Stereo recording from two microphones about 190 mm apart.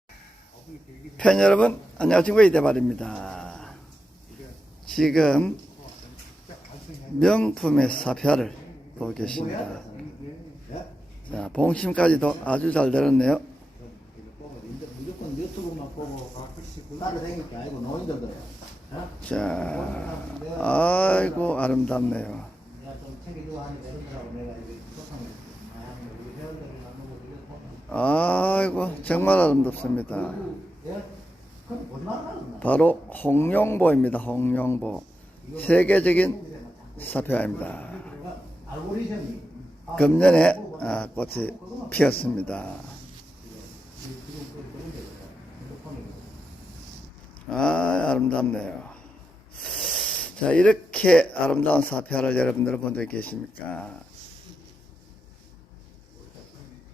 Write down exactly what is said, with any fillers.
팬 여러분, 안녕하십니까. 이대발입니다. 지금 명품의 사피아를 보고 계십니다. 자, 봉심까지도 아주 잘 들었네요. 무조건 유튜브만 보고 따라다니니까 아이고 너무 힘들어요. 자, 아이고 아름답네요. 아이고 정말 아름답습니다. 바로 홍룡보입니다. 홍룡보, 세계적인 사피아입니다. 금년에 아, 꽃이 피었습니다. 아, 아름답네요. 자, 이렇게 아름다운 사피아를 여러분들은 본 적이 계십니까?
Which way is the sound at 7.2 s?
5° left (ahead or behind).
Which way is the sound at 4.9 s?
5° left (ahead or behind).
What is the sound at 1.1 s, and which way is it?
Speech, 5° left (ahead or behind).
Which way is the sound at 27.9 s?
5° left (ahead or behind).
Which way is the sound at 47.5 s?
5° left (ahead or behind).